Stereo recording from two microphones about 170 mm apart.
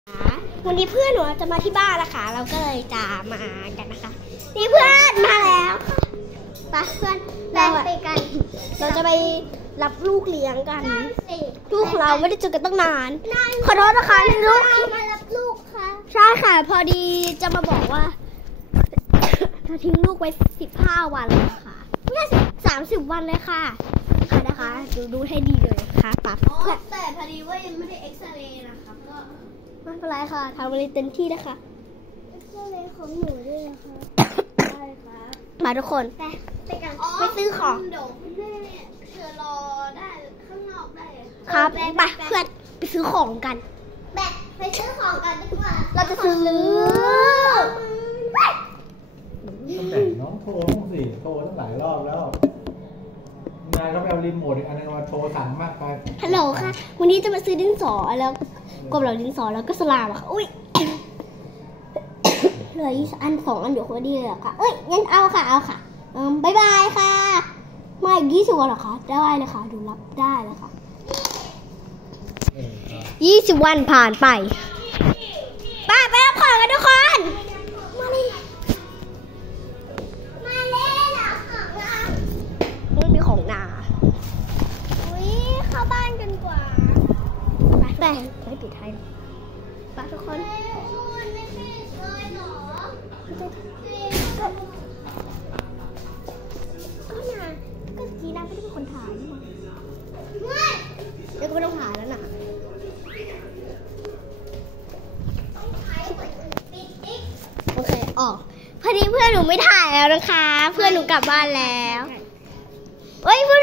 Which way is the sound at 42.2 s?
Centre (ahead or behind).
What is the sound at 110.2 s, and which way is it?
Speech, 10° left (ahead or behind).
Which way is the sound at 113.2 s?
5° right (ahead or behind).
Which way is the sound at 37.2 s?
15° left (ahead or behind).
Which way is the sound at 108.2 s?
30° right (ahead or behind).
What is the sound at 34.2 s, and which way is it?
Cough, 15° right (ahead or behind).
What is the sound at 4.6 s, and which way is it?
A child's voice, 10° right (ahead or behind).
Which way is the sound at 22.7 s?
5° left (ahead or behind).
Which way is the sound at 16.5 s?
30° left (ahead or behind).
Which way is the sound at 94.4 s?
20° right (ahead or behind).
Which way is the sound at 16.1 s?
10° left (ahead or behind).